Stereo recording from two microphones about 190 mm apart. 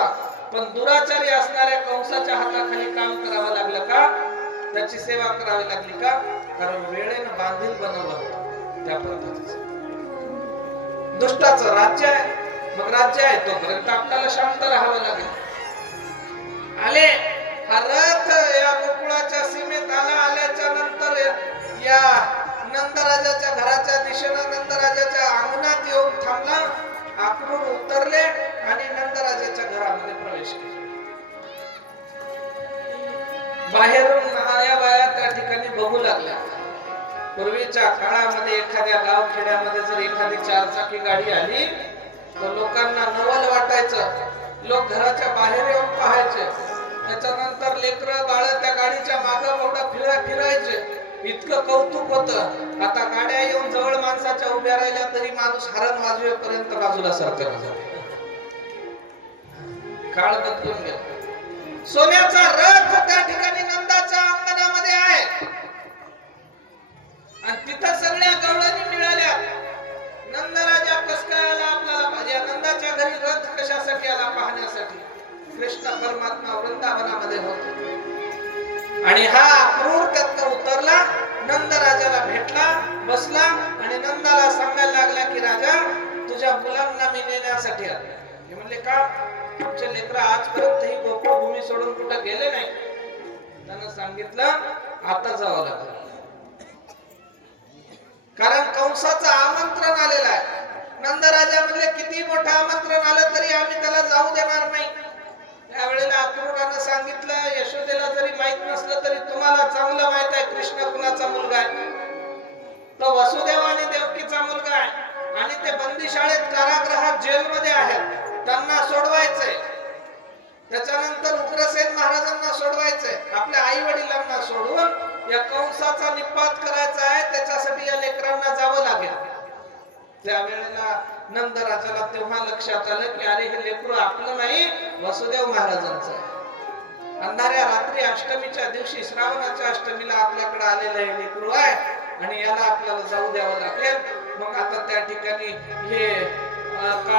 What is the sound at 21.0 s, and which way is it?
Music, 50° right (ahead or behind).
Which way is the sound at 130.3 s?
50° right (ahead or behind).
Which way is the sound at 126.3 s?
50° right (ahead or behind).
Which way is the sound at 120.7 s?
50° right (ahead or behind).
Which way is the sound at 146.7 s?
50° right (ahead or behind).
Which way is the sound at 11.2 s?
50° right (ahead or behind).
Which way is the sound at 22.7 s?
50° right (ahead or behind).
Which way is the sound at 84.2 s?
50° right (ahead or behind).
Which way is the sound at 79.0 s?
50° right (ahead or behind).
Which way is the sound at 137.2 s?
50° right (ahead or behind).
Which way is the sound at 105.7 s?
50° right (ahead or behind).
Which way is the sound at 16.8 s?
50° right (ahead or behind).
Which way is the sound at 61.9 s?
50° right (ahead or behind).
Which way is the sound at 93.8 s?
50° right (ahead or behind).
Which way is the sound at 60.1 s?
50° right (ahead or behind).